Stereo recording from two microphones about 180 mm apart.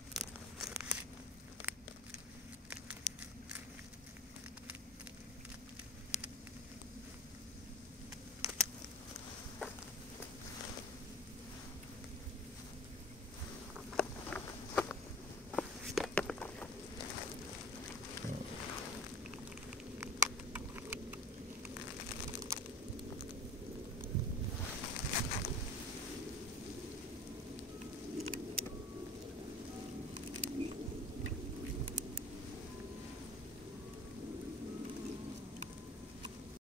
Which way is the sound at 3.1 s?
40° left (ahead or behind).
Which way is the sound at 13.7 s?
5° left (ahead or behind).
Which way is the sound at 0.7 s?
10° right (ahead or behind).